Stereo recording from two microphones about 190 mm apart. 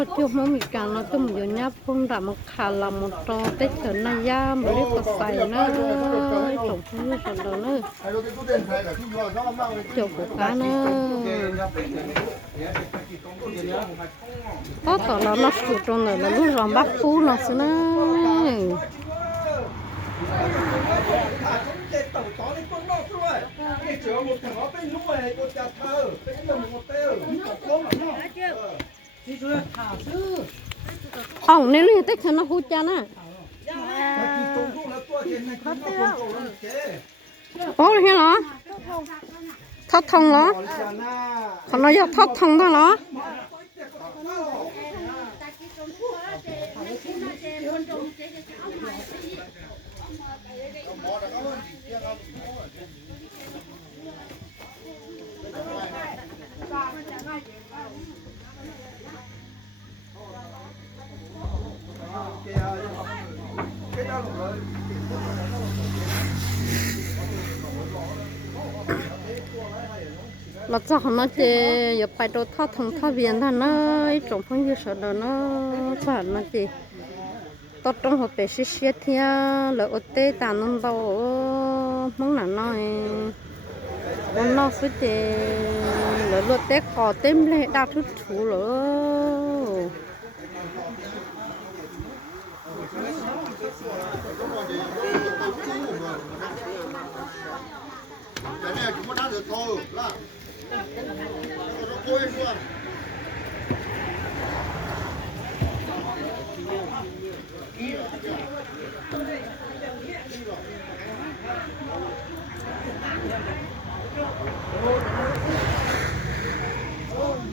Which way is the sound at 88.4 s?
10° left (ahead or behind).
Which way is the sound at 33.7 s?
40° left (ahead or behind).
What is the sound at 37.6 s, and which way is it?
Speech, 10° left (ahead or behind).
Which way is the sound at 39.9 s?
20° left (ahead or behind).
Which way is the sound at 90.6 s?
45° right (ahead or behind).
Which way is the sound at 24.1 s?
50° left (ahead or behind).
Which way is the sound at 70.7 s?
10° left (ahead or behind).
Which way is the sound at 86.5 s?
15° left (ahead or behind).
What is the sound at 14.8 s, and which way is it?
Speech, 5° left (ahead or behind).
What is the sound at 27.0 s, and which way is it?
Speech, 50° left (ahead or behind).